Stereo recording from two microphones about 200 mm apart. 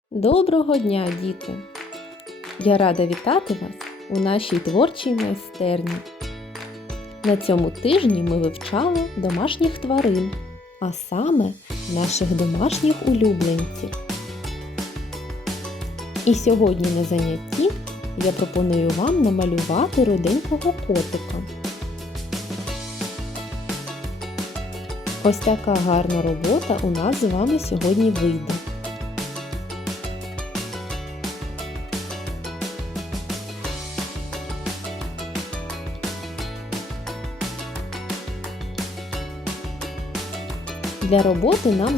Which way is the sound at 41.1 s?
30° left (ahead or behind).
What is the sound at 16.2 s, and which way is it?
Speech, 35° left (ahead or behind).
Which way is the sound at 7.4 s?
30° left (ahead or behind).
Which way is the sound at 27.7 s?
Centre (ahead or behind).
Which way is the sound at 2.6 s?
30° left (ahead or behind).